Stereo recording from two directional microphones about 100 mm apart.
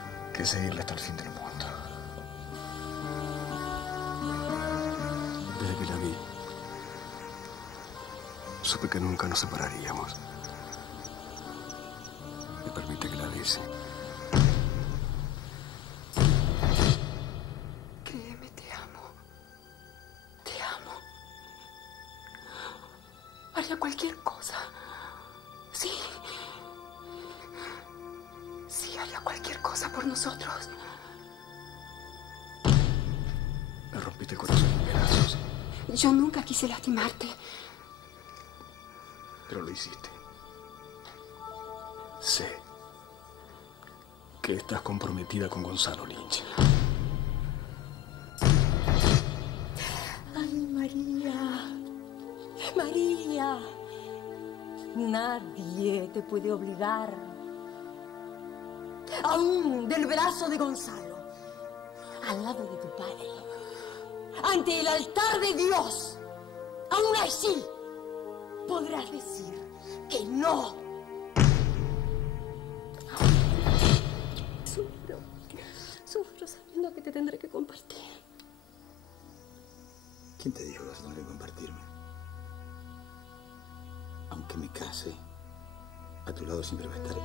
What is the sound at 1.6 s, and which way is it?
Music, 45° left (ahead or behind).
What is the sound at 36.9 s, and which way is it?
Speech, 45° left (ahead or behind).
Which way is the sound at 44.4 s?
45° left (ahead or behind).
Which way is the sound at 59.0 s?
45° left (ahead or behind).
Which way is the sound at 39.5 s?
40° left (ahead or behind).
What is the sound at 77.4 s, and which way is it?
Speech, 45° left (ahead or behind).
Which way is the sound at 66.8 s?
55° left (ahead or behind).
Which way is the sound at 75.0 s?
35° left (ahead or behind).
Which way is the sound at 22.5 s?
55° left (ahead or behind).